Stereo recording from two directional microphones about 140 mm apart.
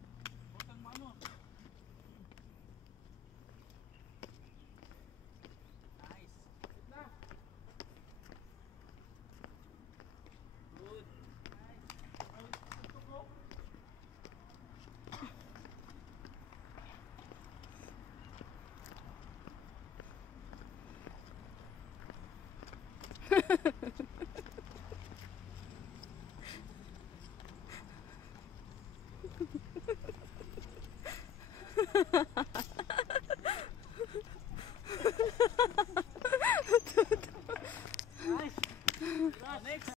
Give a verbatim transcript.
Nice. Na. Good. Nice. Nice. Next.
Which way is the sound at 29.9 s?
15° left (ahead or behind).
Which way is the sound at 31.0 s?
25° left (ahead or behind).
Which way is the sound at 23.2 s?
10° left (ahead or behind).